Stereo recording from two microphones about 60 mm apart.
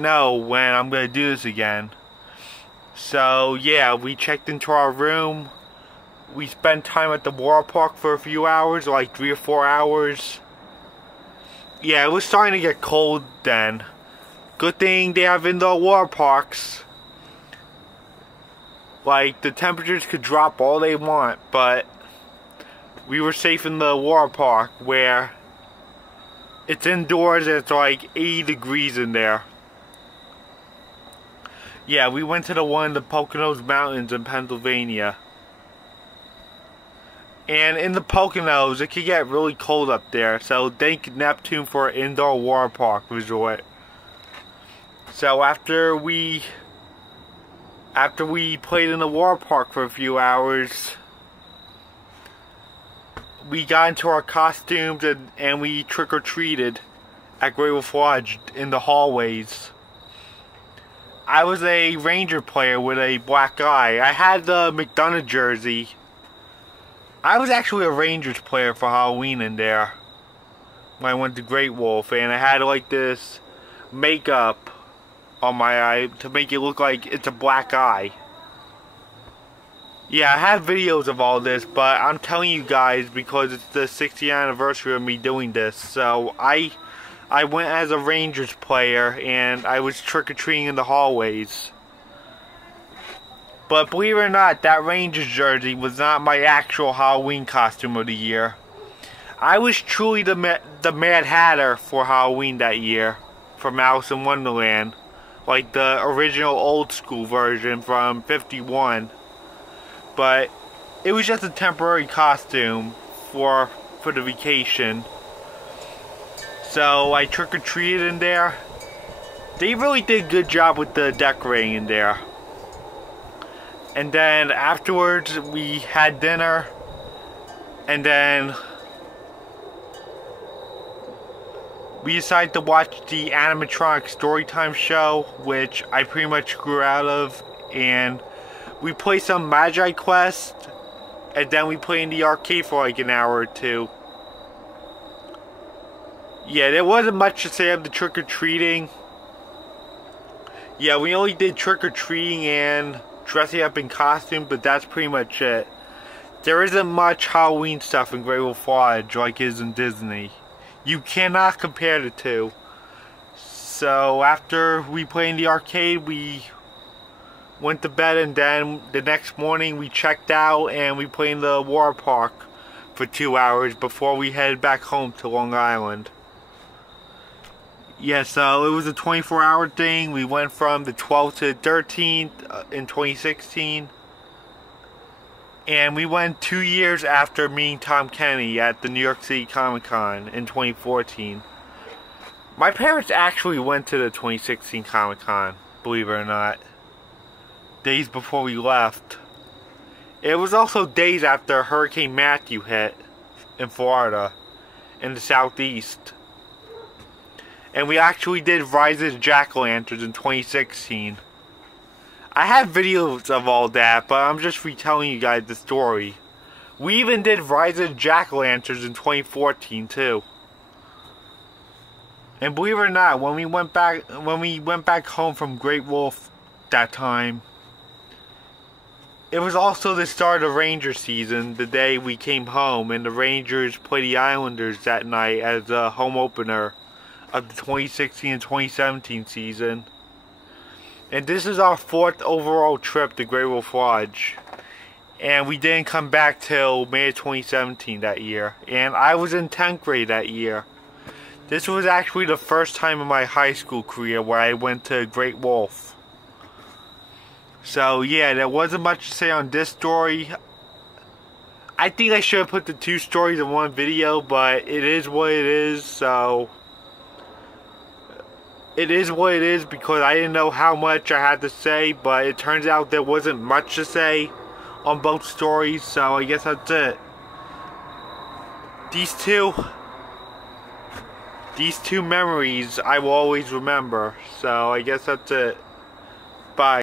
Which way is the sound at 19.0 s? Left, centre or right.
Left.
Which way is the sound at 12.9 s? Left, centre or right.
Left.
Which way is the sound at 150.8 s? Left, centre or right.
Centre.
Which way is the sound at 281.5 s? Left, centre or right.
Centre.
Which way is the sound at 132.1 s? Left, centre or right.
Centre.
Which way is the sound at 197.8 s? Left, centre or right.
Centre.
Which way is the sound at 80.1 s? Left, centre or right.
Left.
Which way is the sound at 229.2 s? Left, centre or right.
Centre.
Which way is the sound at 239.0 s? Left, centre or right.
Centre.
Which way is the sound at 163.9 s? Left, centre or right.
Centre.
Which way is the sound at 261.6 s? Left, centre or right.
Centre.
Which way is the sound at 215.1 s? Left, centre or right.
Centre.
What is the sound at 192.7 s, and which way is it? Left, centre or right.
Speech, left.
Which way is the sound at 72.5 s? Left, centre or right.
Left.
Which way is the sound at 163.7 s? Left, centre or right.
Centre.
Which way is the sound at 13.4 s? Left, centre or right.
Centre.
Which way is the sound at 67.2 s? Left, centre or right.
Centre.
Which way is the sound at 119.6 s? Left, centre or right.
Centre.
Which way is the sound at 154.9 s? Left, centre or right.
Left.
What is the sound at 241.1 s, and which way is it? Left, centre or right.
Speech, centre.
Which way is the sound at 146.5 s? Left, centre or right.
Centre.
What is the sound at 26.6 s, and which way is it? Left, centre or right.
Speech, left.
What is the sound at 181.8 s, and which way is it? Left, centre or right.
Speech, centre.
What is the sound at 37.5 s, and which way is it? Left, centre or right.
Speech, centre.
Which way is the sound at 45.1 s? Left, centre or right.
Centre.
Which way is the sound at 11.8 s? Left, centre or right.
Centre.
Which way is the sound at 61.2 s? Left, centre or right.
Centre.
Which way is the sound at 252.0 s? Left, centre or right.
Centre.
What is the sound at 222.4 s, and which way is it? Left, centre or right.
Speech, centre.